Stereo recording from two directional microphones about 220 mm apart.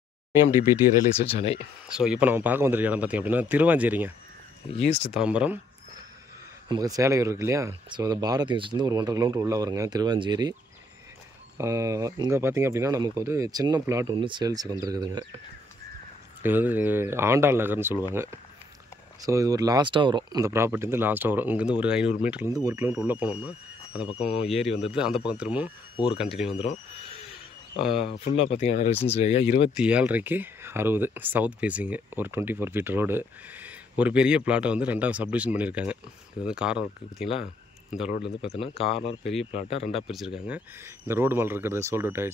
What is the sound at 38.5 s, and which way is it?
Speech, 25° left (ahead or behind).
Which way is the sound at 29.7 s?
5° right (ahead or behind).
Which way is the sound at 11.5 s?
15° right (ahead or behind).